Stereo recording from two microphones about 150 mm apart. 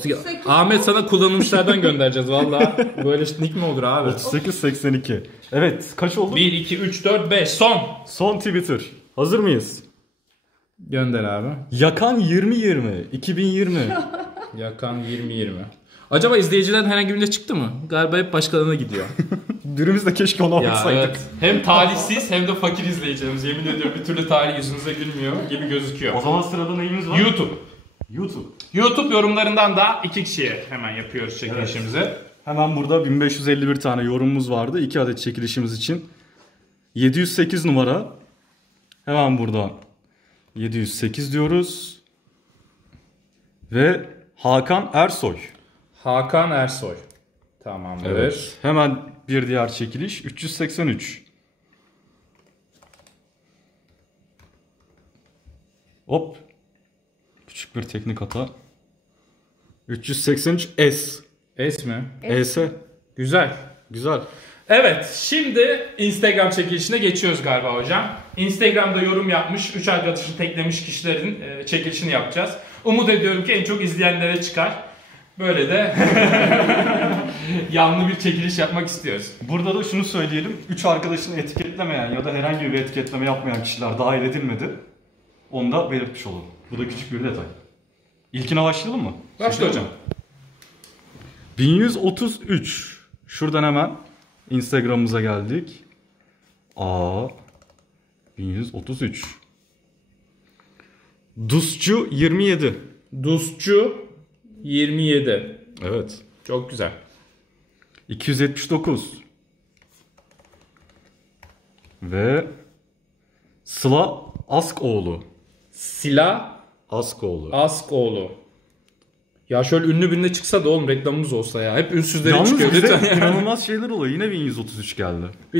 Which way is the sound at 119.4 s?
10° right (ahead or behind).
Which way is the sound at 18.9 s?
20° left (ahead or behind).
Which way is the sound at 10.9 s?
15° right (ahead or behind).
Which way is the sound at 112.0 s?
10° right (ahead or behind).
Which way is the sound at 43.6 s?
5° left (ahead or behind).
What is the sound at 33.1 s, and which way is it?
Speech, 15° left (ahead or behind).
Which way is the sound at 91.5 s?
5° right (ahead or behind).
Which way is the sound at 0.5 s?
10° right (ahead or behind).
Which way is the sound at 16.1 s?
20° right (ahead or behind).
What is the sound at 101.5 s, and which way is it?
A man's voice, 10° right (ahead or behind).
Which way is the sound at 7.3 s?
Centre (ahead or behind).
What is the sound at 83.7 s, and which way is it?
A man's voice, 15° right (ahead or behind).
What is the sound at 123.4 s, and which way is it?
Speech, 10° right (ahead or behind).